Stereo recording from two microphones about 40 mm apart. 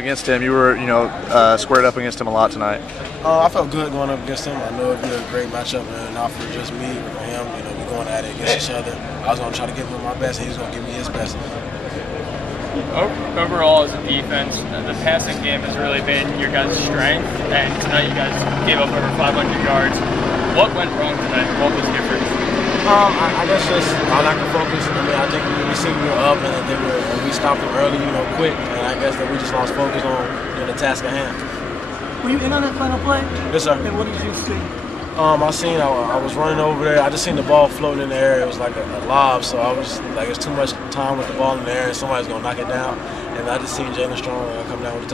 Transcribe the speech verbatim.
Against him, you were, you know, uh, squared up against him a lot tonight. Uh, I felt good going up against him. I know it'd be a great matchup, and not for just me, but for him. You know, we're going at it against each other. I was going to try to give him my best, and he was going to give me his best. Overall, as a defense, the passing game has really been your guys' strength, and tonight you guys gave up over five hundred yards. What went wrong tonight? What was different? Um, I, I guess just our lack of focus. I mean, I think we received we were up, and they were, and we stopped them early, you know, quick, and I guess that we just lost focus on, you know, the task at hand. Were you in on that final play? Yes, sir. And what did you see? Um, I seen I, I was running over there. I just seen the ball floating in the air. It was like a, a lob, so I was like, it's too much time with the ball in the air, and somebody's gonna knock it down. And I just seen Jalen Strong come down with the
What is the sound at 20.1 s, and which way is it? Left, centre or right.
Vehicle, centre.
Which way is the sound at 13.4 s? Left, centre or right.
Right.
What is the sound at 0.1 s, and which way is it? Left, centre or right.
Speech, centre.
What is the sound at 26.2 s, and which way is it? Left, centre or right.
Speech, centre.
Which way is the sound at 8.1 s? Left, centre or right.
Centre.